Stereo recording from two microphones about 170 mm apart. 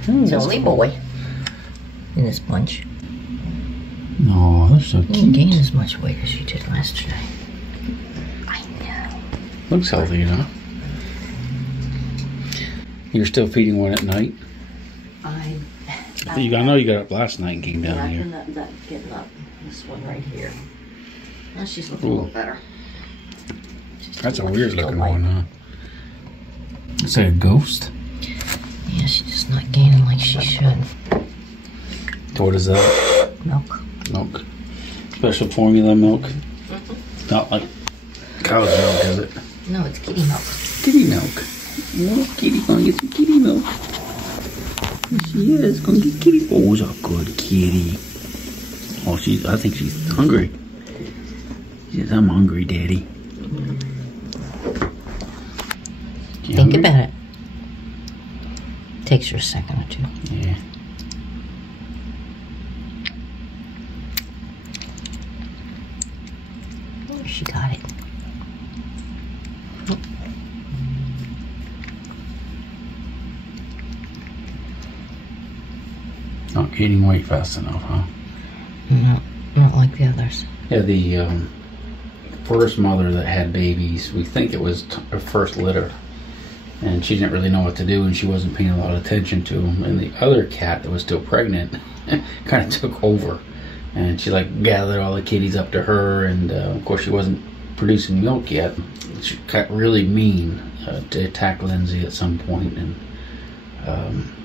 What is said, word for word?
Mm, silly boy. In this bunch. No, that's so cute. He didn't gain as much weight as you did yesterday. I know. Looks healthy enough. You're still feeding one at night? I, I, you, I know you got up last night and came down yeah, here. Yeah, that getting up. This one right here. Now she's looking Ooh. a little better. That's a weird looking one, huh? Is that a ghost? Yeah, she's just not gaining like she should. What is that? Milk. Milk. Special formula milk? Mm-hmm. Not like cow's milk, is it? No, it's kitty milk. Kitty milk. Oh, kitty, gonna get some kitty milk. She is gonna get kitty. Oh, she's a good kitty. Oh, she's, I think she's hungry. She says, I'm hungry, Daddy. You Think hungry? about it. Takes her a second or two. Yeah. Oh, she got it. Oh. Not gaining weight fast enough, huh? No, not like the others. Yeah, the um, first mother that had babies, we think it was t her first litter. And she didn't really know what to do, and she wasn't paying a lot of attention to them. And the other cat that was still pregnant kind of took over. And she like gathered all the kitties up to her, and uh, of course she wasn't producing milk yet. She got really mean uh, to attack Lindsay at some point, and um,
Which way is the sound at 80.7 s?
30° left (ahead or behind).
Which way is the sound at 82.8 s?
20° left (ahead or behind).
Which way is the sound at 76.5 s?
15° left (ahead or behind).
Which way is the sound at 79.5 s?
50° left (ahead or behind).